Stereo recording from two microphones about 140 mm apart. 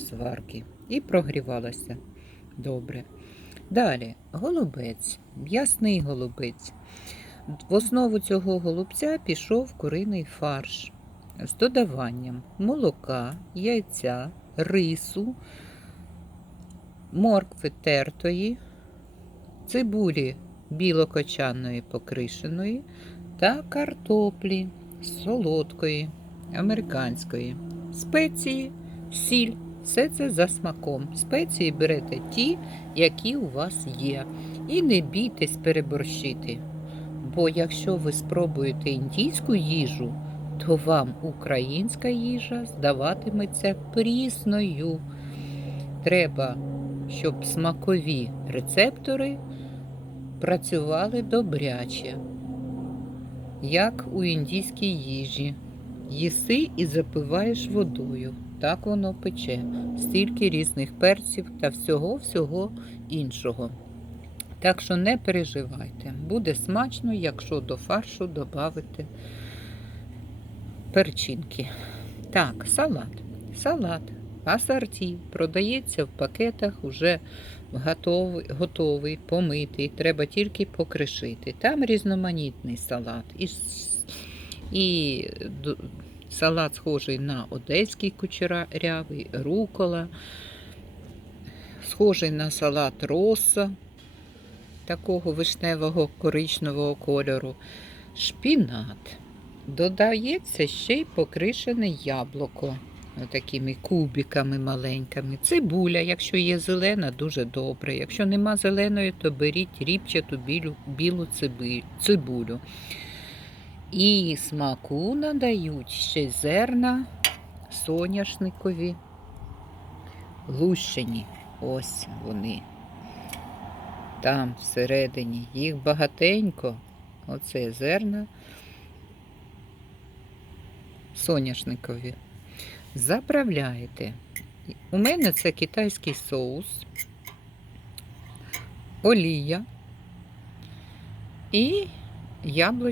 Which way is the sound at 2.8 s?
10° left (ahead or behind).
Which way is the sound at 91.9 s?
15° left (ahead or behind).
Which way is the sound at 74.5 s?
10° left (ahead or behind).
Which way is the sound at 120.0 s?
10° left (ahead or behind).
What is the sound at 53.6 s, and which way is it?
Speech, 10° left (ahead or behind).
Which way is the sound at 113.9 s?
10° left (ahead or behind).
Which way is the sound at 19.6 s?
5° left (ahead or behind).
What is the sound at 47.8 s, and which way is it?
Speech, 10° left (ahead or behind).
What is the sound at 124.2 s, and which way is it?
Speech, 15° right (ahead or behind).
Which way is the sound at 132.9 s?
10° left (ahead or behind).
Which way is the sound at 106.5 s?
15° left (ahead or behind).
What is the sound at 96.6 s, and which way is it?
Speech, 15° left (ahead or behind).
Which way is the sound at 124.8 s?
10° left (ahead or behind).